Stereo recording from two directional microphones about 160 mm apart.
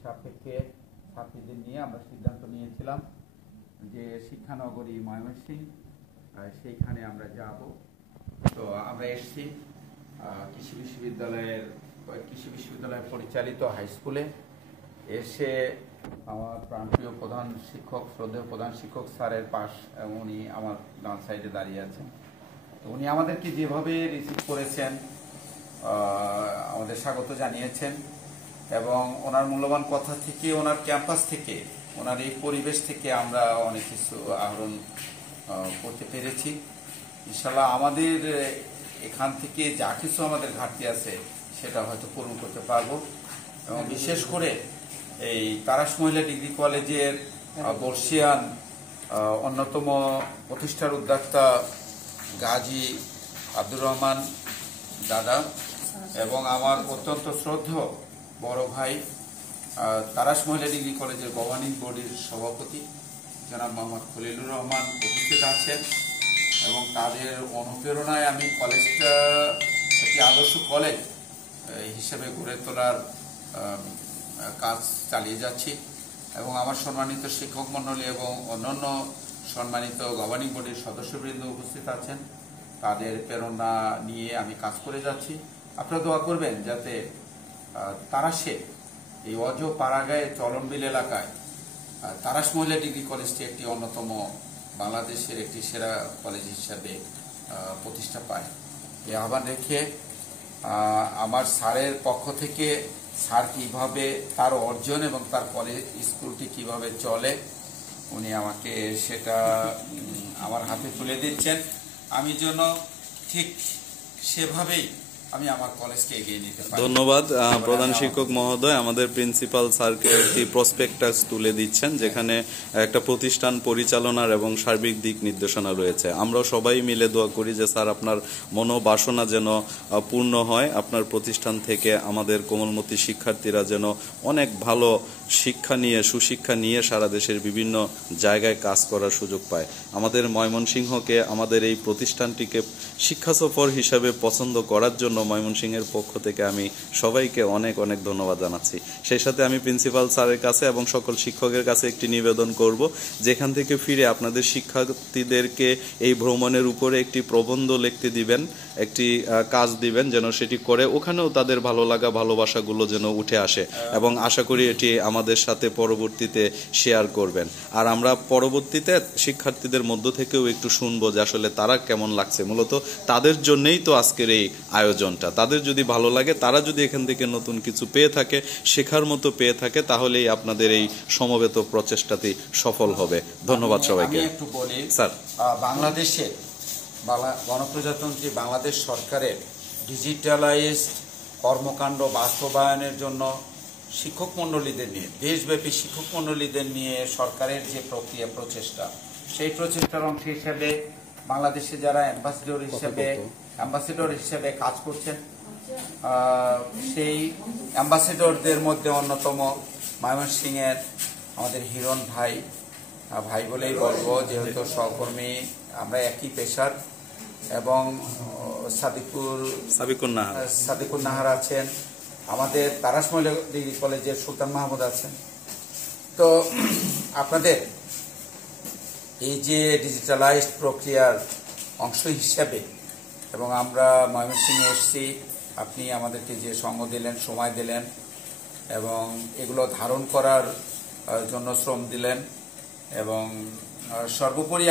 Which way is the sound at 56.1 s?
5° left (ahead or behind).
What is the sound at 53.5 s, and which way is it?
A man's voice, 5° left (ahead or behind).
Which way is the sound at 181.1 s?
5° left (ahead or behind).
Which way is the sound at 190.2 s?
5° right (ahead or behind).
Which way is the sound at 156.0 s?
10° left (ahead or behind).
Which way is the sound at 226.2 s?
10° left (ahead or behind).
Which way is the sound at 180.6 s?
40° right (ahead or behind).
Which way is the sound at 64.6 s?
5° right (ahead or behind).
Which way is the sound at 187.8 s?
10° left (ahead or behind).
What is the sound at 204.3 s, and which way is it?
Speech, 10° left (ahead or behind).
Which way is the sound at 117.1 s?
20° left (ahead or behind).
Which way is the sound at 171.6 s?
15° left (ahead or behind).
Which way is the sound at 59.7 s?
5° left (ahead or behind).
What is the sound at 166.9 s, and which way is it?
A man's voice, 15° left (ahead or behind).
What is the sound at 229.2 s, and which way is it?
A man's voice, 10° left (ahead or behind).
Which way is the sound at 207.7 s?
5° left (ahead or behind).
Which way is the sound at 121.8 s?
5° left (ahead or behind).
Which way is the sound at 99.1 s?
5° left (ahead or behind).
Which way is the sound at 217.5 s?
10° left (ahead or behind).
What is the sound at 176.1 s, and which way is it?
Speech, 10° left (ahead or behind).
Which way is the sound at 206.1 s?
5° left (ahead or behind).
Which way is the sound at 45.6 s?
5° left (ahead or behind).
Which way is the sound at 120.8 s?
20° left (ahead or behind).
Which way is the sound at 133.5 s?
10° left (ahead or behind).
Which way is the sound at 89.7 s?
Centre (ahead or behind).